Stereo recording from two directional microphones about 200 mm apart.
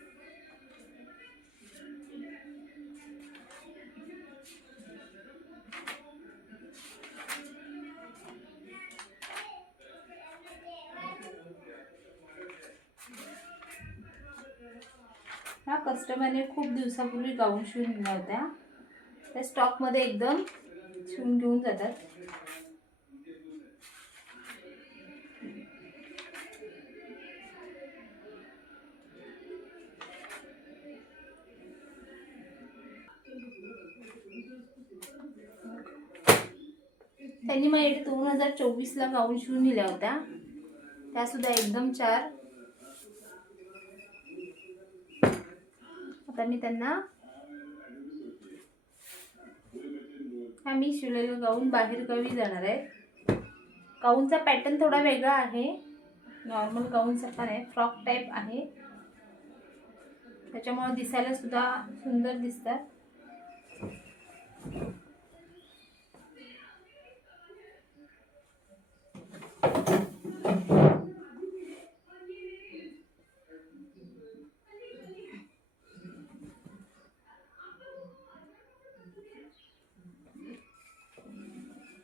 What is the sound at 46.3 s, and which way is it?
A woman's voice, 10° left (ahead or behind).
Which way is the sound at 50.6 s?
10° left (ahead or behind).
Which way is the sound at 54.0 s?
5° left (ahead or behind).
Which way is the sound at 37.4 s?
15° left (ahead or behind).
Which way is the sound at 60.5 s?
10° left (ahead or behind).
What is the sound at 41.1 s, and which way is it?
A woman's voice, 15° left (ahead or behind).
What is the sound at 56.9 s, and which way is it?
A woman's voice, 10° left (ahead or behind).